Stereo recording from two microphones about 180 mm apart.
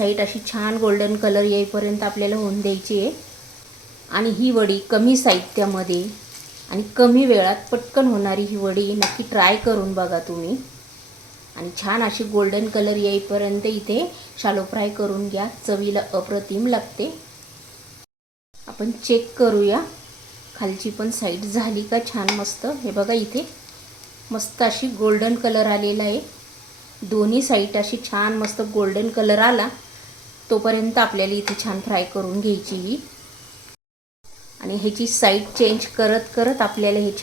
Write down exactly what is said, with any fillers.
Side अशी छान golden colour येईपर्यंत आपल्याला होऊन द्यायची आहे. आणि ही वडी कमी साहित्यामध्ये आणि कमी वेळात पटकन होणारी ही वडी नक्की ट्राय करून बघा तुम्ही. आणि छान अशी गोल्डन कलर येईपर्यंत इथे शालो फ्राय करून घ्या. चवीला अप्रतिम लागते. आपण चेक करूया खालची पण साईड झाली का छान मस्त. हे बघा इथे मस्त अशी गोल्डन कलर आलेला आहे. दोन्ही साईड अशी छान मस्त गोल्डन कलर आला तोपर्यंत आपल्याला इथे छान फ्राय करून घ्यायची. आणि ह्याची साईड चेंज करत करत आपल्याला हे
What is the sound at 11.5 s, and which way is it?
Speech, 20° right (ahead or behind).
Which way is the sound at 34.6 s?
15° right (ahead or behind).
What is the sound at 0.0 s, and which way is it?
Speech, 15° right (ahead or behind).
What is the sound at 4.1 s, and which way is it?
Speech, 20° right (ahead or behind).